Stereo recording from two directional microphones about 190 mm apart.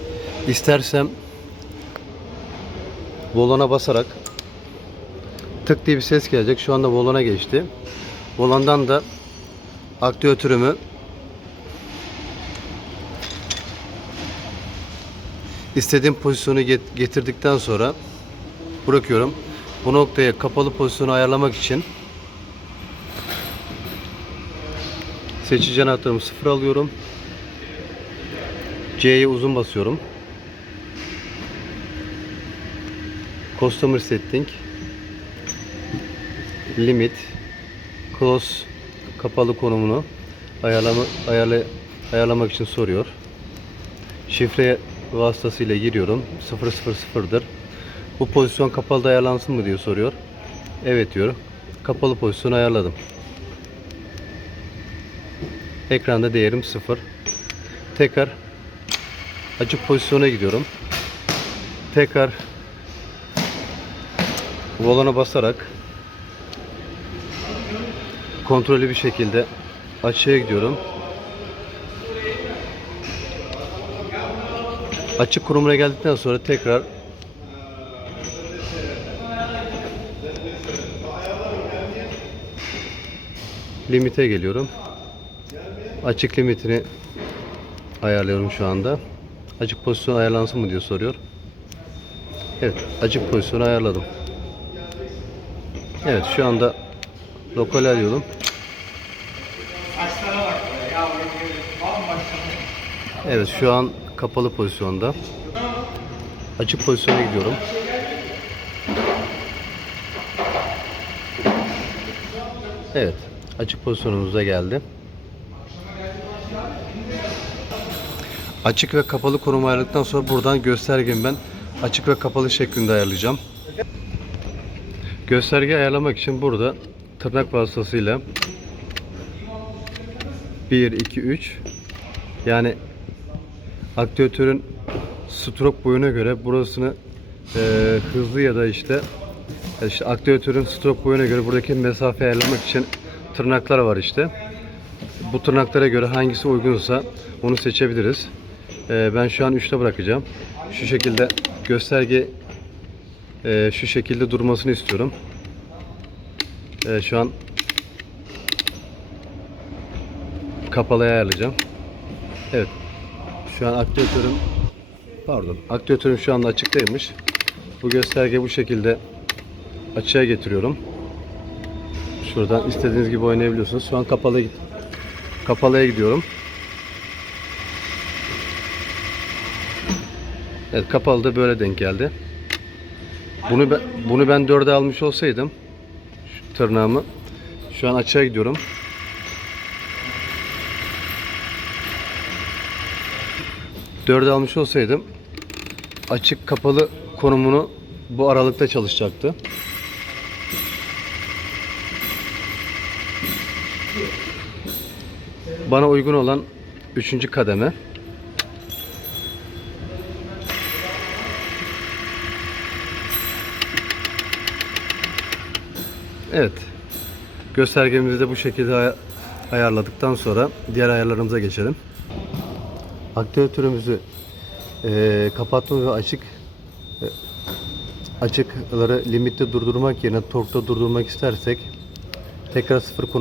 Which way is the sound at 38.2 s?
5° right (ahead or behind).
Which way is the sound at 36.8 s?
5° right (ahead or behind).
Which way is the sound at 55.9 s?
5° right (ahead or behind).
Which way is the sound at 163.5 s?
20° right (ahead or behind).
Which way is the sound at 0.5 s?
5° right (ahead or behind).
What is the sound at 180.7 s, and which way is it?
A man's voice, 5° right (ahead or behind).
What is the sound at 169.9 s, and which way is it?
Speech, 5° right (ahead or behind).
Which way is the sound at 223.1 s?
15° right (ahead or behind).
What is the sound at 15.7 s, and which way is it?
Speech, 5° right (ahead or behind).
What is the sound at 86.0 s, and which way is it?
Speech, 5° right (ahead or behind).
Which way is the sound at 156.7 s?
5° right (ahead or behind).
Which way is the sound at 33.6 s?
5° right (ahead or behind).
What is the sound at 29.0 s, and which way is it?
Speech, 5° right (ahead or behind).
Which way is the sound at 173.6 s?
20° right (ahead or behind).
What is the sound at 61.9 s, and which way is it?
Speech, 10° right (ahead or behind).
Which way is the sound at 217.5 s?
10° right (ahead or behind).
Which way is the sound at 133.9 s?
10° right (ahead or behind).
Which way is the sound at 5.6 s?
5° left (ahead or behind).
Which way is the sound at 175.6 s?
10° right (ahead or behind).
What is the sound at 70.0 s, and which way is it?
Speech, 10° right (ahead or behind).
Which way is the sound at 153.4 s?
5° left (ahead or behind).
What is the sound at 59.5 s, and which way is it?
Speech, 5° right (ahead or behind).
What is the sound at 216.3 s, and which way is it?
Speech, 10° right (ahead or behind).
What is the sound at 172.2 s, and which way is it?
Speech, 5° right (ahead or behind).